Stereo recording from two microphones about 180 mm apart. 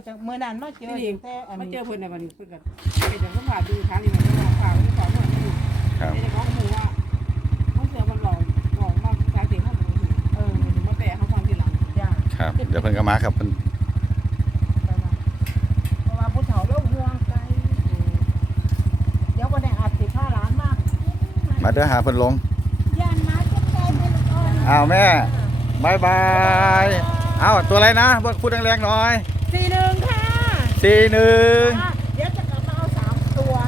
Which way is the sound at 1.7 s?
40° right (ahead or behind).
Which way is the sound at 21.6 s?
15° left (ahead or behind).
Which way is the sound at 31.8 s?
10° right (ahead or behind).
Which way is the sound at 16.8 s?
15° left (ahead or behind).